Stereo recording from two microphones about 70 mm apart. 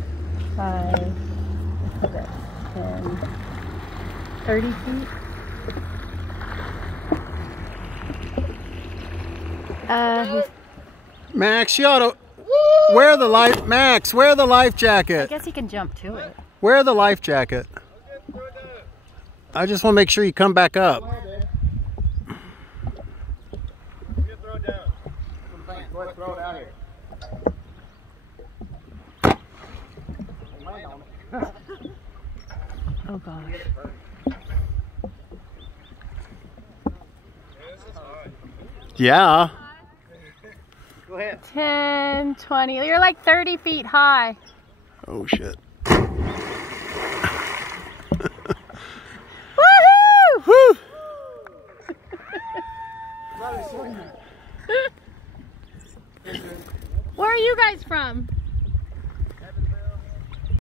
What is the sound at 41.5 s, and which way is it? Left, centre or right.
Speech, left.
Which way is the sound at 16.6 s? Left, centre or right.
Right.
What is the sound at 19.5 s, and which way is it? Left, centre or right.
Speech, right.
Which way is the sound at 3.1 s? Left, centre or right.
Centre.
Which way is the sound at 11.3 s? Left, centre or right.
Right.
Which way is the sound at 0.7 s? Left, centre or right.
Centre.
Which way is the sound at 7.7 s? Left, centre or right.
Centre.